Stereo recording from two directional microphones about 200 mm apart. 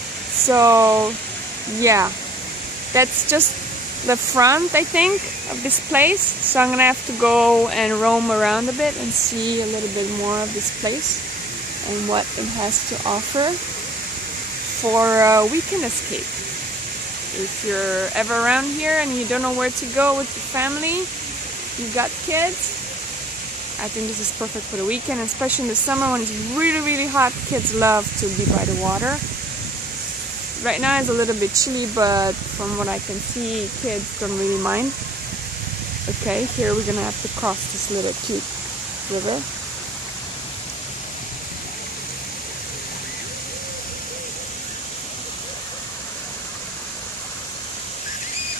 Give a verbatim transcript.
So yeah, that's just the front, I think, of this place. So I'm gonna have to go and roam around a bit and see a little bit more of this place and what it has to offer for a weekend escape. If you're ever around here and you don't know where to go with your family, you've got kids, I think this is perfect for the weekend, especially in the summer when it's really, really hot. Kids love to be by the water. Right now it's a little bit chilly, but from what I can see, kids don't really mind. Okay, here we're gonna have to cross this little cute river.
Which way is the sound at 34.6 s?
10° right (ahead or behind).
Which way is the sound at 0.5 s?
15° right (ahead or behind).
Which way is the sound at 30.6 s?
5° right (ahead or behind).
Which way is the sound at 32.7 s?
5° right (ahead or behind).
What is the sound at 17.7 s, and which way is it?
Speech, 5° right (ahead or behind).